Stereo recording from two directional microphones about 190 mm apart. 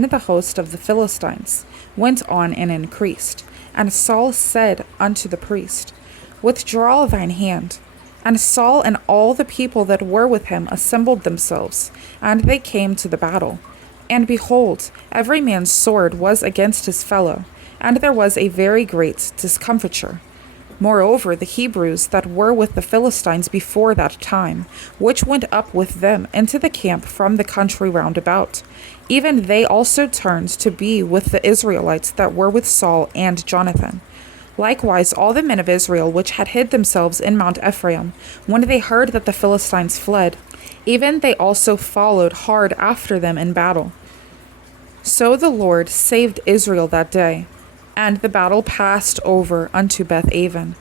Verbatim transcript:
the host of the Philistines went on and increased. And Saul said unto the priest, Withdraw thine hand. And Saul and all the people that were with him assembled themselves, and they came to the battle. And behold, every man's sword was against his fellow, and there was a very great discomfiture. Moreover, the Hebrews that were with the Philistines before that time, which went up with them into the camp from the country round about, even they also turned to be with the Israelites that were with Saul and Jonathan. Likewise, all the men of Israel which had hid themselves in Mount Ephraim, when they heard that the Philistines fled, even they also followed hard after them in battle. So the Lord saved Israel that day. And the battle passed over unto Beth-aven.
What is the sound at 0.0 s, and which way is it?
Speech, 50° right (ahead or behind).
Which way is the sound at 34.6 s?
50° right (ahead or behind).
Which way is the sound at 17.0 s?
55° right (ahead or behind).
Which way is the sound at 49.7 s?
50° right (ahead or behind).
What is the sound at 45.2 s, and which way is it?
Speech, 55° right (ahead or behind).